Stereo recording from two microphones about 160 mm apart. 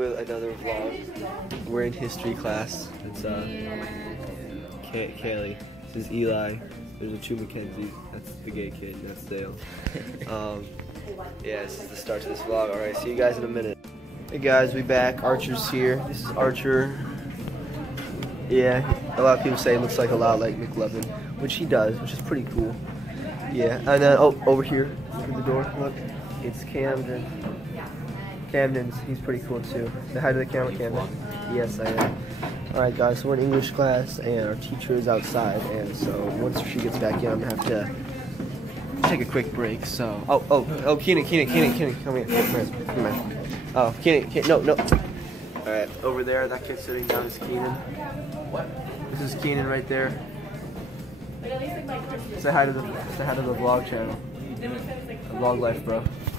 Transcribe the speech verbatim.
Another vlog. We're in history class. It's uh, Kay Kaylee. This is Eli. There's a two Mackenzie. That's the gay kid. That's Dale. um, yeah, this is the start to this vlog. All right, see you guys in a minute. Hey guys, we back. Archer's here. This is Archer. Yeah, a lot of people say it looks like a lot like McLovin, which he does, which is pretty cool. Yeah, and then oh, over here, through the door. Look, it's Camden. Camden's, he's pretty cool too. Say hi to the camera, Camden. Yes, I am. Alright guys, so we're in English class and our teacher is outside, and so once she gets back in, I'm gonna have to take a quick break, so. Oh, oh, oh, Keenan, Keenan, Keenan, Keenan, come here, come here, come here. Oh, Keenan, Keenan, no, no. Alright, over there, that kid sitting down is Keenan. What? This is Keenan right there. Say hi to the, say hi to the vlog channel. The vlog life, bro.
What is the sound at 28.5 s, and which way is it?
A man's voice, 5° left (ahead or behind).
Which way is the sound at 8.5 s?
40° left (ahead or behind).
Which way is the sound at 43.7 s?
Centre (ahead or behind).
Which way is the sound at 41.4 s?
Centre (ahead or behind).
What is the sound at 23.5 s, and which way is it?
Speech, centre (ahead or behind).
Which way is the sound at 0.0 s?
Centre (ahead or behind).